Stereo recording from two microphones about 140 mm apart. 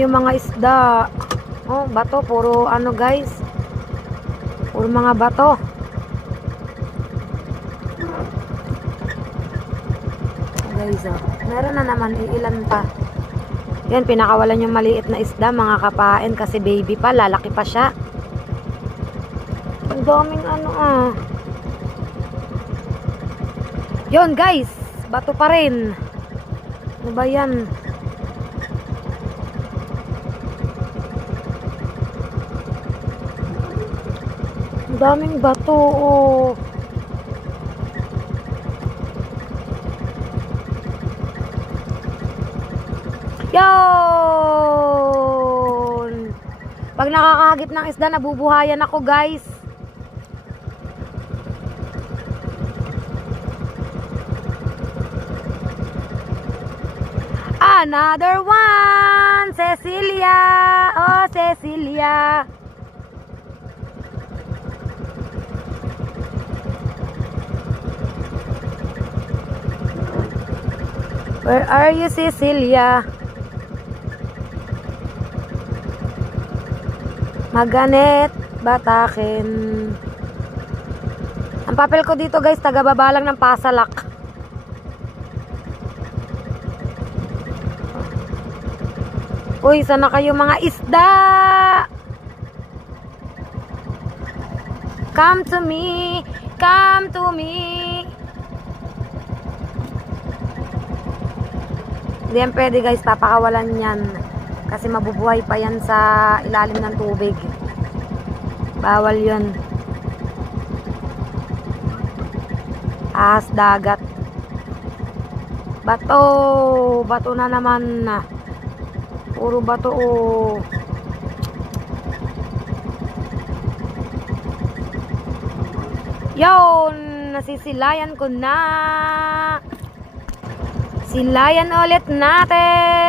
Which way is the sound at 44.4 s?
30° left (ahead or behind).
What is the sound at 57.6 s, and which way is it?
Speech, centre (ahead or behind).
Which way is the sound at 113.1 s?
Centre (ahead or behind).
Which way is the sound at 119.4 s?
15° left (ahead or behind).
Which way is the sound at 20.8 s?
5° left (ahead or behind).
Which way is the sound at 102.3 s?
5° right (ahead or behind).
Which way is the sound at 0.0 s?
5° right (ahead or behind).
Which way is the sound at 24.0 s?
Centre (ahead or behind).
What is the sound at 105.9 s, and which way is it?
Music, 20° right (ahead or behind).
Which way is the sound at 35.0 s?
25° left (ahead or behind).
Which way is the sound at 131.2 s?
Centre (ahead or behind).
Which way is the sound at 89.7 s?
5° right (ahead or behind).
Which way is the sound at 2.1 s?
20° left (ahead or behind).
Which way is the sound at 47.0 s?
30° right (ahead or behind).